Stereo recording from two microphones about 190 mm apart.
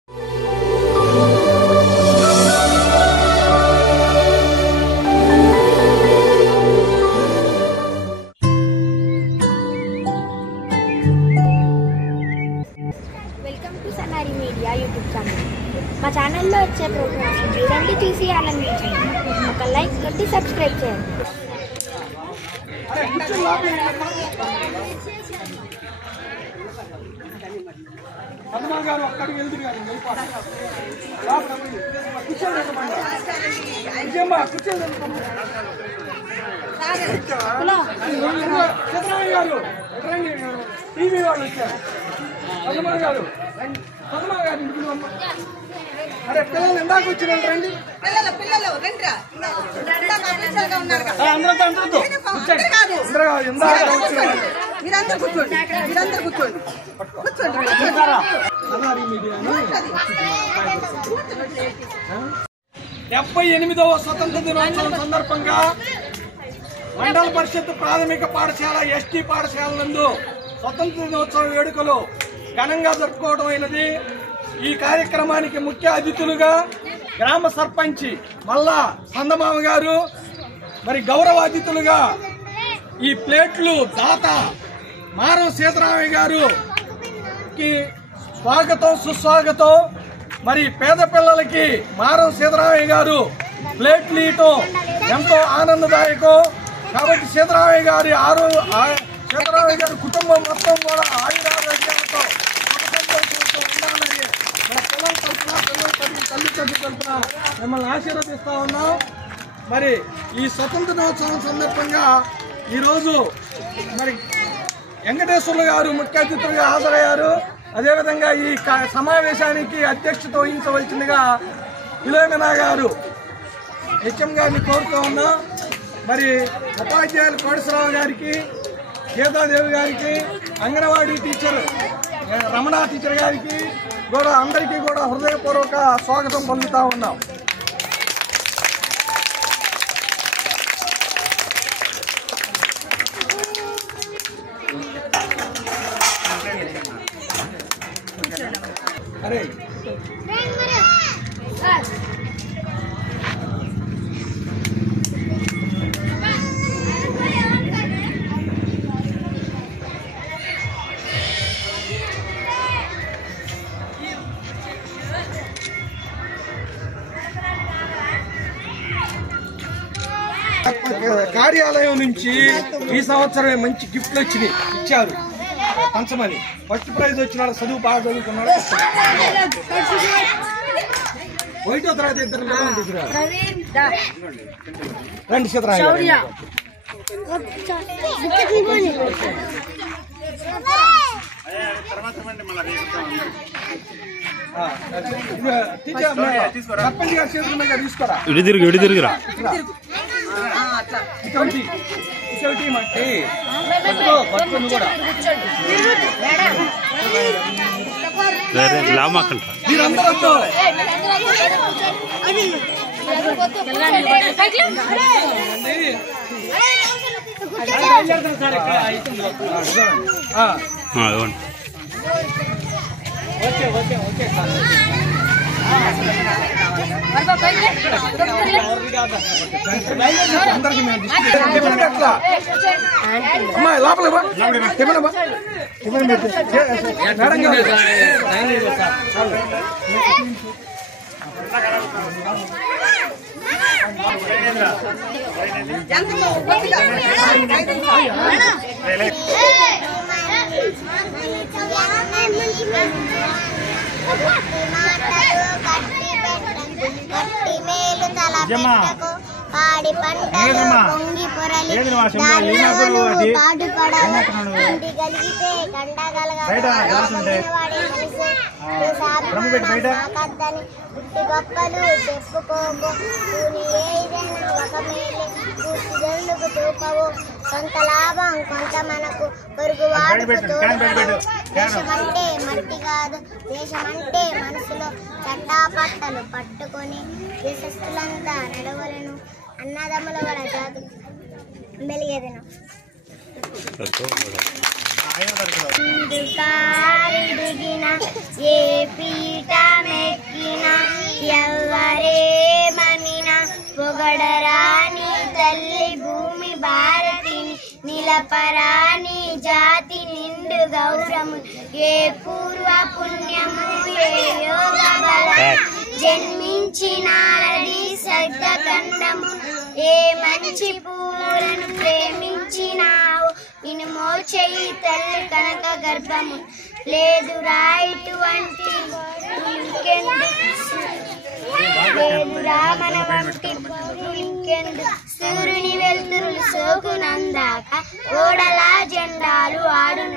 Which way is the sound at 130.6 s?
30° left (ahead or behind).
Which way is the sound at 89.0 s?
5° left (ahead or behind).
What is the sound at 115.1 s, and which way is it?
A man's voice, 35° left (ahead or behind).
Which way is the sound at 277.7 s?
10° left (ahead or behind).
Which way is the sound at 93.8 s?
25° left (ahead or behind).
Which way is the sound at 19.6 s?
Centre (ahead or behind).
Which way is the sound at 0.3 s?
Centre (ahead or behind).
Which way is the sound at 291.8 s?
5° right (ahead or behind).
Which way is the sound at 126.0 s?
45° left (ahead or behind).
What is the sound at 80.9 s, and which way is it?
A man's voice, 15° left (ahead or behind).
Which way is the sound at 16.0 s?
Centre (ahead or behind).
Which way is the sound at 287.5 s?
5° right (ahead or behind).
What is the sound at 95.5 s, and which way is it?
A man's voice, 10° left (ahead or behind).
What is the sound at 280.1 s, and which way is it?
Speech, 20° left (ahead or behind).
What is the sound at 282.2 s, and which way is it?
A child's voice, 5° left (ahead or behind).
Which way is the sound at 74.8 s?
10° left (ahead or behind).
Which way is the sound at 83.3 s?
40° left (ahead or behind).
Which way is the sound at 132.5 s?
25° left (ahead or behind).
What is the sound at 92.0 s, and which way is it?
A man's voice, 10° left (ahead or behind).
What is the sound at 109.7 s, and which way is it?
A man's voice, 45° left (ahead or behind).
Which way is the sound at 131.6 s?
10° right (ahead or behind).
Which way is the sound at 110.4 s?
65° left (ahead or behind).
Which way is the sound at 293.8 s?
Centre (ahead or behind).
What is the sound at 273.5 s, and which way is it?
A child's voice, 5° left (ahead or behind).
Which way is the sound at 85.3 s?
55° left (ahead or behind).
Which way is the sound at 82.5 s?
40° left (ahead or behind).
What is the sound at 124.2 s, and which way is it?
Speech, 25° left (ahead or behind).